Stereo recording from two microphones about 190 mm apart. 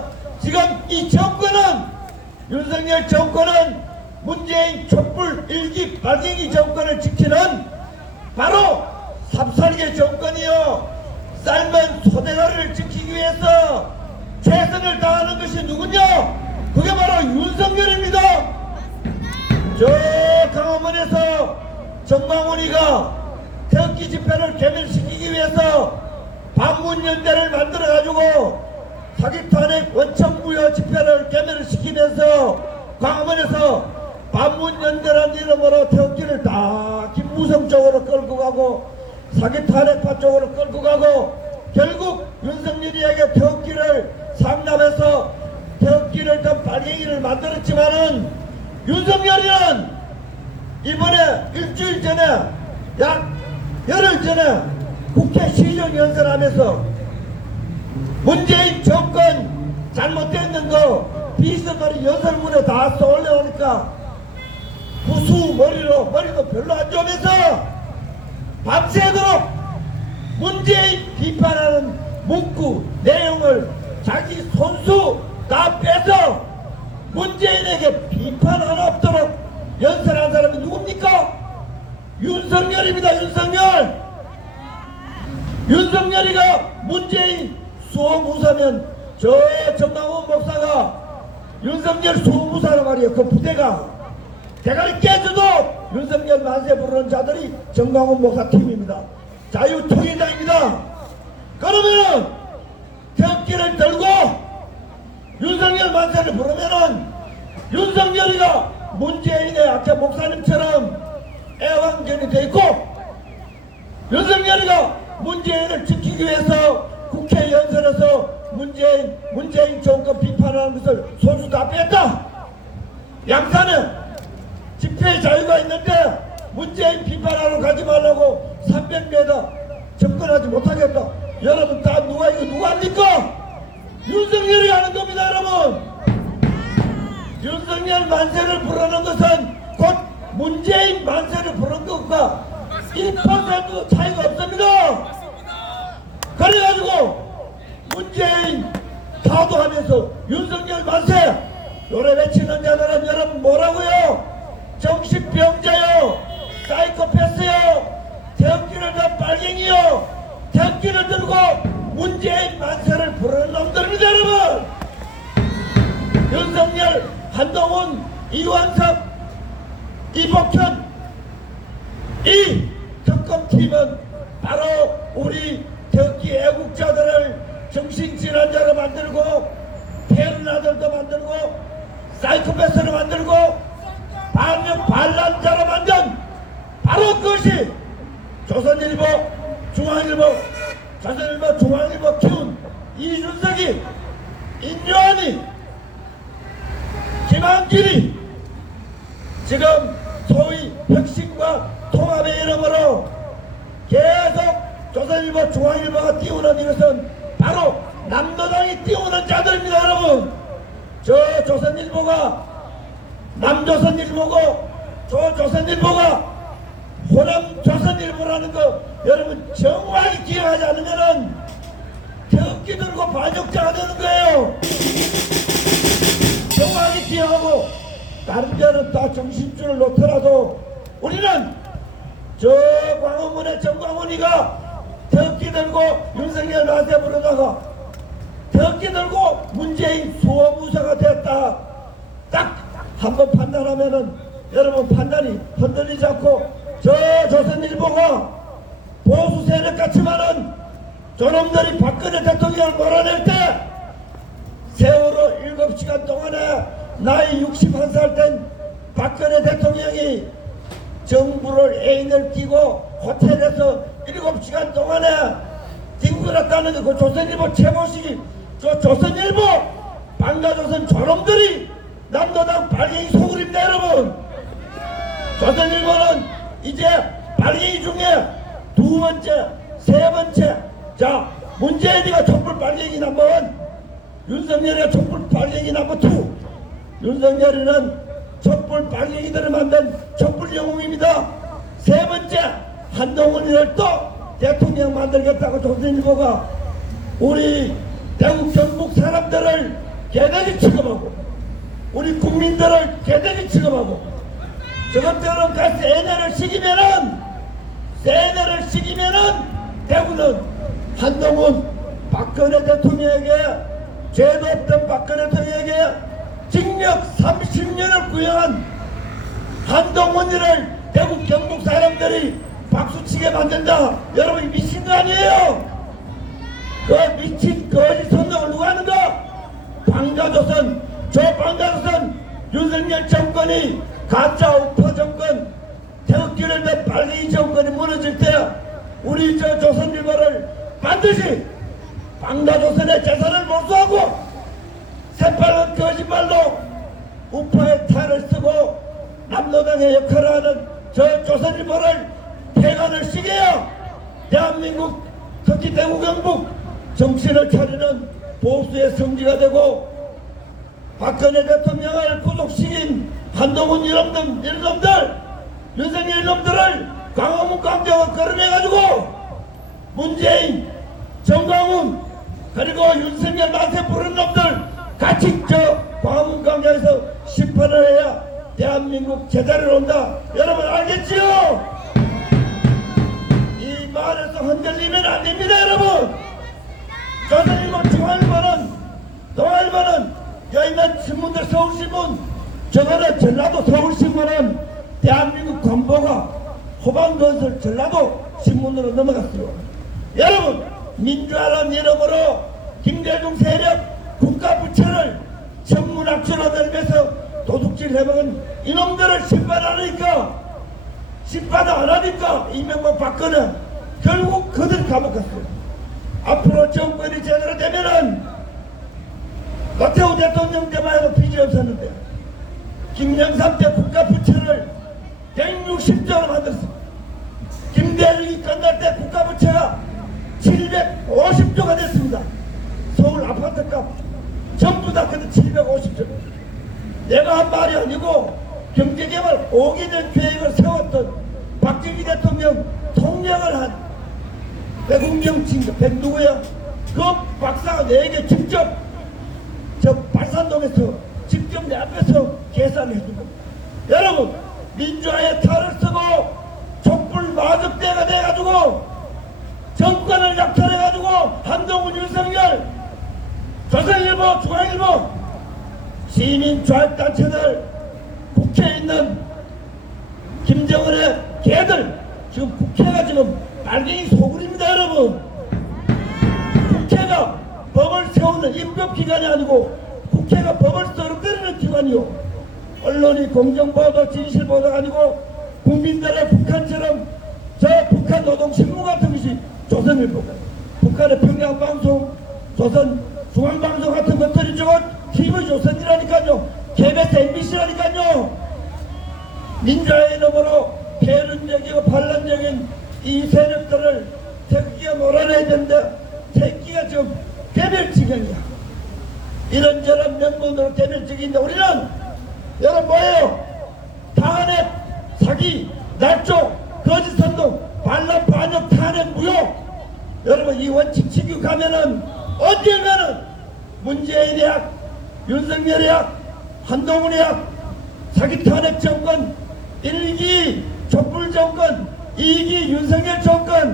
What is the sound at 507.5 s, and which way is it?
A man's voice, 25° right (ahead or behind).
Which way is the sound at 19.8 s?
20° right (ahead or behind).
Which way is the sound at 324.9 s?
25° right (ahead or behind).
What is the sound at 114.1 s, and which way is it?
A man's voice, 25° right (ahead or behind).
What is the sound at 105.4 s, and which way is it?
A man's voice, 25° right (ahead or behind).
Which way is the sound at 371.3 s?
25° right (ahead or behind).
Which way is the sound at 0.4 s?
20° right (ahead or behind).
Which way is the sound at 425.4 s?
25° right (ahead or behind).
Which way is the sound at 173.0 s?
25° right (ahead or behind).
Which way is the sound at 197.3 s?
25° right (ahead or behind).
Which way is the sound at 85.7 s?
25° right (ahead or behind).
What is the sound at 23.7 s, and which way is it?
A man's voice, 20° right (ahead or behind).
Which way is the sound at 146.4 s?
25° right (ahead or behind).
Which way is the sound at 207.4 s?
25° right (ahead or behind).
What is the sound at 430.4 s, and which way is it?
Speech, 25° right (ahead or behind).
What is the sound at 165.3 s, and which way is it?
Music, 65° left (ahead or behind).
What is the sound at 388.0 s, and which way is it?
A man's voice, 25° right (ahead or behind).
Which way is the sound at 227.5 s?
40° left (ahead or behind).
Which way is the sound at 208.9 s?
25° right (ahead or behind).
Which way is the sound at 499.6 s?
25° right (ahead or behind).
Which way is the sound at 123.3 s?
25° right (ahead or behind).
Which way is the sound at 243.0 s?
25° right (ahead or behind).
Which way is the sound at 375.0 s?
25° right (ahead or behind).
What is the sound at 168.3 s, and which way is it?
Speech, 25° right (ahead or behind).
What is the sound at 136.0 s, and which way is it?
Music, 65° left (ahead or behind).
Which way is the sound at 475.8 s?
65° left (ahead or behind).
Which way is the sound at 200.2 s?
25° right (ahead or behind).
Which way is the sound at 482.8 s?
25° right (ahead or behind).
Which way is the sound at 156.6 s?
25° right (ahead or behind).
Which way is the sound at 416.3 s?
25° right (ahead or behind).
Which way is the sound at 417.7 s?
25° right (ahead or behind).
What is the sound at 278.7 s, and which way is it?
A man's voice, 25° right (ahead or behind).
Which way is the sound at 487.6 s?
25° right (ahead or behind).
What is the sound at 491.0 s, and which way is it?
A man's voice, 25° right (ahead or behind).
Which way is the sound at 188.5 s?
25° right (ahead or behind).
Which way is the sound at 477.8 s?
25° right (ahead or behind).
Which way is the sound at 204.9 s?
25° right (ahead or behind).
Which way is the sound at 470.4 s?
25° right (ahead or behind).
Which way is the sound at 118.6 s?
25° right (ahead or behind).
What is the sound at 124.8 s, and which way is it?
A man's voice, 25° right (ahead or behind).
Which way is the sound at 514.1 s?
25° right (ahead or behind).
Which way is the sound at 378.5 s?
25° right (ahead or behind).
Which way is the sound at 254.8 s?
25° right (ahead or behind).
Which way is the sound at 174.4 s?
25° right (ahead or behind).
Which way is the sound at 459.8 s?
25° right (ahead or behind).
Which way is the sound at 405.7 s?
25° right (ahead or behind).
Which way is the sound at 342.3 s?
25° right (ahead or behind).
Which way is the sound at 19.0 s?
60° left (ahead or behind).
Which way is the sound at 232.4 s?
25° right (ahead or behind).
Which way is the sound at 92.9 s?
25° right (ahead or behind).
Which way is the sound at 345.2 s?
25° right (ahead or behind).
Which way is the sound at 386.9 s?
65° left (ahead or behind).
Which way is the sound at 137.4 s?
25° right (ahead or behind).